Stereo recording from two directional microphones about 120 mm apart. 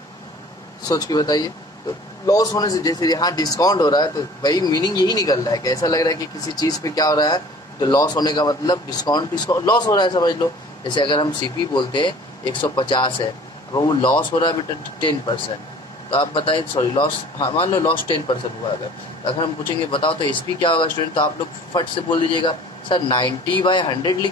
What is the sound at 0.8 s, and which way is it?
A man's voice, 30° left (ahead or behind).